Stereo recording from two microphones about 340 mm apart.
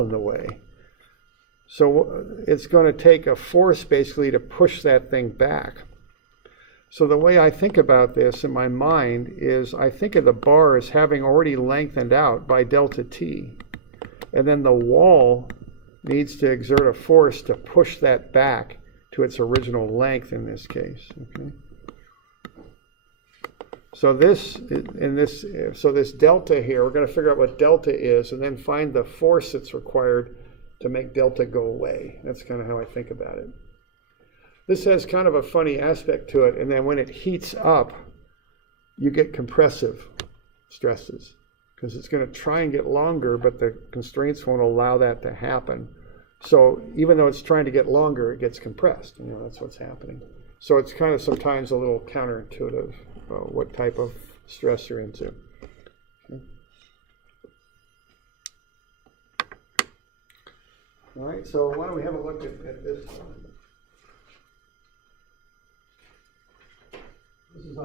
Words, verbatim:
in the way. So it's going to take a force basically to push that thing back. So the way I think about this in my mind is I think of the bar as having already lengthened out by delta t. And then the wall needs to exert a force to push that back to its original length in this case. Okay. So this in this so this delta here, we're going to figure out what delta is and then find the force that's required to make delta go away. That's kind of how I think about it. This has kind of a funny aspect to it, and then when it heats up, you get compressive stresses because it's going to try and get longer, but the constraints won't allow that to happen. So even though it's trying to get longer, it gets compressed. You know, that's what's happening. So it's kind of sometimes a little counterintuitive uh, what type of stress you're into. Okay. All right, so why don't we have a look at, at this one. This is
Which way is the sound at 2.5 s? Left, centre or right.
Left.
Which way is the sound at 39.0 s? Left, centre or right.
Left.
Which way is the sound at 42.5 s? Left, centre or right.
Left.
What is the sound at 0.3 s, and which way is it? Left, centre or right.
Speech, left.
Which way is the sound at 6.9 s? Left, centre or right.
Left.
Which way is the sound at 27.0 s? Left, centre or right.
Left.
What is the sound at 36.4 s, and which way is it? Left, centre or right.
Speech, left.